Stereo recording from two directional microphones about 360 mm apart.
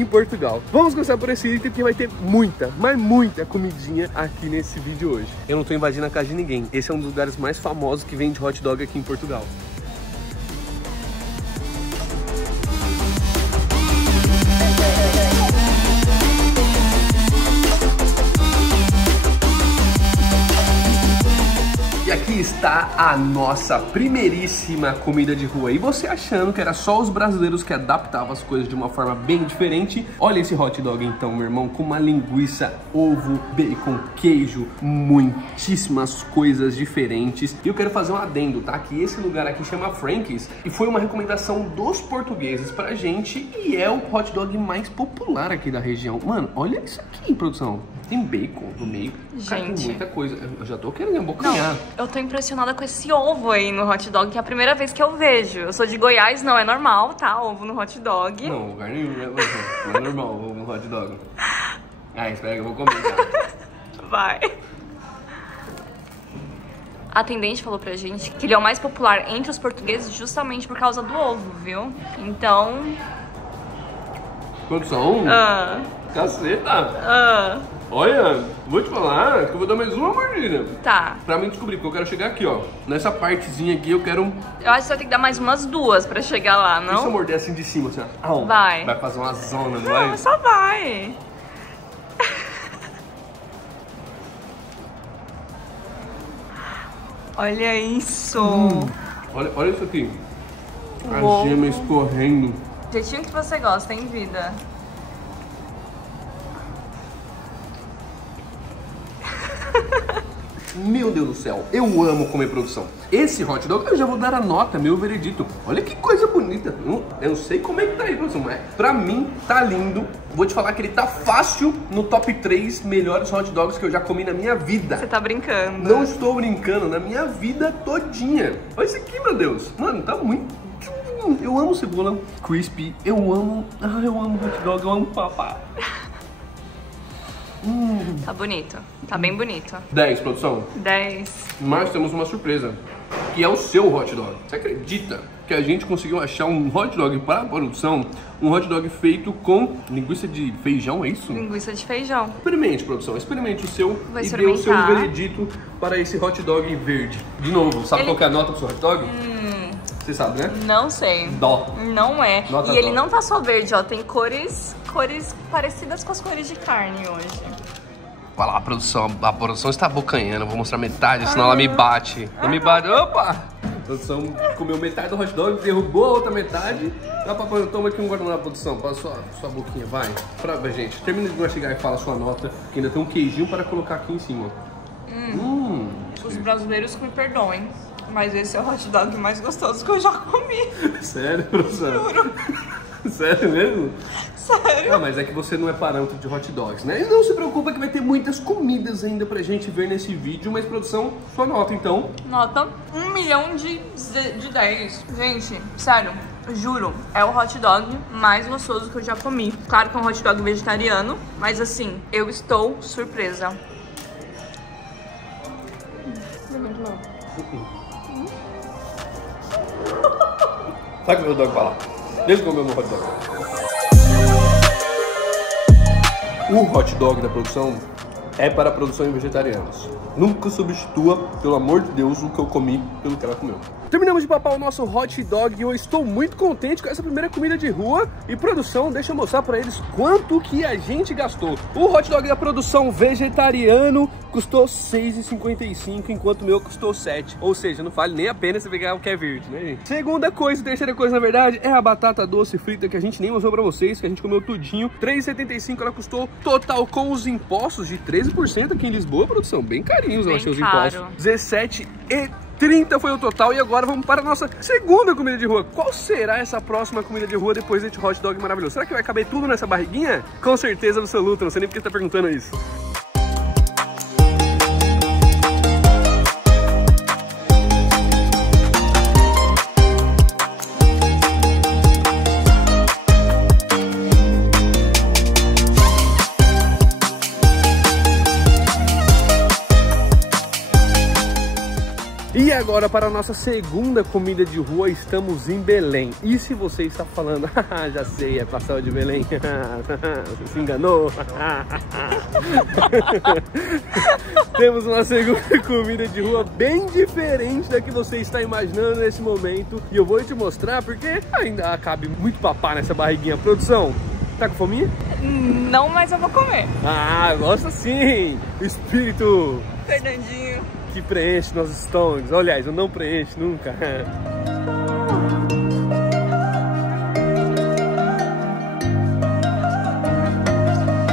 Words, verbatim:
em Portugal. Vamos começar por esse item porque vai ter muita, mas muita comidinha aqui nesse vídeo hoje. Eu não tô invadindo a casa de ninguém. Esse é um dos lugares mais famosos que vende hot dog aqui em Portugal. Aqui está a nossa primeiríssima comida de rua. E você achando que era só os brasileiros que adaptavam as coisas de uma forma bem diferente? Olha esse hot dog então, meu irmão, com uma linguiça, ovo, bacon, queijo, muitíssimas coisas diferentes. E eu quero fazer um adendo, tá? Que esse lugar aqui chama Frank's e foi uma recomendação dos portugueses pra gente e é o hot dog mais popular aqui da região. Mano, olha isso aqui, produção. Tem bacon no meio. Gente, cara, tem muita coisa. Eu já tô querendo abocanhar. Não, eu tô impressionada com esse ovo aí no hot dog, que é a primeira vez que eu vejo. Eu sou de Goiás, não é normal, tá? Ovo no hot dog. Não, lugar nenhum, não é normal ovo no hot dog. Ah, espera que eu vou comer, tá? Vai. A atendente falou pra gente que ele é o mais popular entre os portugueses justamente por causa do ovo, viu? Então... Produção? Ah. Caceta! Ah. Olha, vou te falar que eu vou dar mais uma mordida. Tá. Pra mim descobrir, porque eu quero chegar aqui, ó. Nessa partezinha aqui eu quero... Eu acho que você vai ter que dar mais umas duas pra chegar lá, não? E se eu morder assim de cima, assim, ó? Vai. Vai fazer uma zona, não vai? Não, só vai. Olha isso. Hum. Olha, olha isso aqui. Uou. A gema escorrendo. Jeitinho que você gosta, hein, vida? Meu Deus do céu, eu amo comer, produção. Esse hot dog, eu já vou dar a nota, meu veredito. Olha que coisa bonita. Eu, eu não sei como é que tá aí, produção, mas pra mim tá lindo. Vou te falar que ele tá fácil no top três melhores hot dogs que eu já comi na minha vida. Você tá brincando? Não estou brincando, na minha vida todinha. Olha isso aqui, meu Deus. Mano, tá muito... Eu amo cebola crispy, eu amo... Ah, eu amo hot dog, eu amo papá. Hum. Tá bonito, tá bem bonito. dez, produção. dez. Mas temos uma surpresa, que é o seu hot dog. Você acredita que a gente conseguiu achar um hot dog para a produção? Um hot dog feito com linguiça de feijão, é isso? Linguiça de feijão. Experimente, produção, experimente o seu e dê o seu veredito para esse hot dog verde. De novo, sabe ele... qual que é a nota pro seu hot dog? Hum. Você sabe, né? Não sei. Dó. Não é. Nota e dó. Ele não tá só verde, ó. Tem cores, cores parecidas com as cores de carne hoje. Olha lá, a produção, a produção está abocanhando. Eu vou mostrar metade, senão ela me bate. Não me bate, opa! A produção comeu metade do hot dog, derrubou a outra metade. Dá pra pôr, toma aqui um guardanapo, produção, para sua, sua boquinha, vai. Pra, gente, termina de mastigar e fala a sua nota, que ainda tem um queijinho para colocar aqui em cima. Hum, hum os brasileiros que me perdoem, mas esse é o hot dog mais gostoso que eu já comi. Sério, produção? Juro. Sério mesmo? Sério? Ah, mas é que você não é parâmetro de hot dogs, né? E não se preocupa que vai ter muitas comidas ainda pra gente ver nesse vídeo. Mas, produção, sua nota, então? Nota um milhão de, de dez. Gente, sério, juro, é o hot dog mais gostoso que eu já comi. Claro que é um hot dog vegetariano, mas assim, eu estou surpresa. Sabe o meu dog falar? Deixa eu comer o meu hot dog. O hot dog da produção é para a produção em vegetarianos. Nunca substitua, pelo amor de Deus, o que eu comi pelo que ela comeu. Terminamos de papar o nosso hot dog e eu estou muito contente com essa primeira comida de rua. E produção, deixa eu mostrar para eles quanto que a gente gastou. O hot dog da produção vegetariano custou seis reais e cinquenta e cinco, enquanto o meu custou sete. Ou seja, não vale nem a pena você pegar o que é verde, né, gente? Segunda coisa, terceira coisa, na verdade, é a batata doce frita que a gente nem mostrou pra vocês, que a gente comeu tudinho. três reais e setenta e cinco ela custou total com os impostos de treze por cento aqui em Lisboa, produção. Bem carinhos, eu achei os impostos. dezessete e trinta foi o total. E agora vamos para a nossa segunda comida de rua. Qual será essa próxima comida de rua depois desse hot dog maravilhoso? Será que vai caber tudo nessa barriguinha? Com certeza absoluta, não sei nem porque você tá perguntando isso. E agora para a nossa segunda comida de rua, estamos em Belém. E se você está falando, já sei, é pastel de Belém, você se enganou. Temos uma segunda comida de rua bem diferente da que você está imaginando nesse momento. E eu vou te mostrar porque ainda cabe muito papá nessa barriguinha. Produção, tá com fominha? Não, mas eu vou comer. Ah, eu gosto sim. Espírito Fernandinho que preenche nossos estômagos. Aliás, eu não preencho nunca.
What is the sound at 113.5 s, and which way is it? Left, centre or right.
A man's voice, centre.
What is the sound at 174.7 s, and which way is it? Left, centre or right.
A man's voice, centre.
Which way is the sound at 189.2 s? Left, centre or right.
Centre.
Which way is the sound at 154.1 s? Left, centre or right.
Centre.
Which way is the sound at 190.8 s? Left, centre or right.
Centre.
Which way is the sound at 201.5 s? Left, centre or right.
Centre.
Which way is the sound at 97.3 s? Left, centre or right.
Centre.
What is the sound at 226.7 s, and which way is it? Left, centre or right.
Speech, centre.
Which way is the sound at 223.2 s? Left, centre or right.
Centre.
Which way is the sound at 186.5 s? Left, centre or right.
Left.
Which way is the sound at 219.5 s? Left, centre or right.
Centre.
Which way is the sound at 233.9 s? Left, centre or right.
Centre.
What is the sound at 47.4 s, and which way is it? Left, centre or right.
A man's voice, centre.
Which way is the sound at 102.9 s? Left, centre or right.
Centre.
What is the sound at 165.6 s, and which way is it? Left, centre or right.
A woman's voice, centre.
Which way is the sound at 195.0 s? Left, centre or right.
Centre.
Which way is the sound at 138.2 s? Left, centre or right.
Centre.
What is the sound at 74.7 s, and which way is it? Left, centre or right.
A man's voice, centre.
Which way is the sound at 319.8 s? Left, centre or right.
Left.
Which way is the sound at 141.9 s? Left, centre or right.
Centre.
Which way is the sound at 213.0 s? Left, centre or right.
Centre.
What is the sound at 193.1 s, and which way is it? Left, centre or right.
A woman's voice, centre.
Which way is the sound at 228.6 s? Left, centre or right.
Centre.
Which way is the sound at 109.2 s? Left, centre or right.
Centre.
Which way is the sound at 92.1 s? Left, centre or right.
Centre.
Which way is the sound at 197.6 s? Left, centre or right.
Centre.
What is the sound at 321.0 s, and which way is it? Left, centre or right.
Speech, centre.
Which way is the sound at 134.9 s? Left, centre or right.
Centre.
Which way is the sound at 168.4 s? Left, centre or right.
Centre.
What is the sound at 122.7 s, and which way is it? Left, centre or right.
A man's voice, centre.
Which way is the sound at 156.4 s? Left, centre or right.
Centre.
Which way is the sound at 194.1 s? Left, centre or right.
Centre.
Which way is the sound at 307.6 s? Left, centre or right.
Centre.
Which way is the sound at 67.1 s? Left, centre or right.
Centre.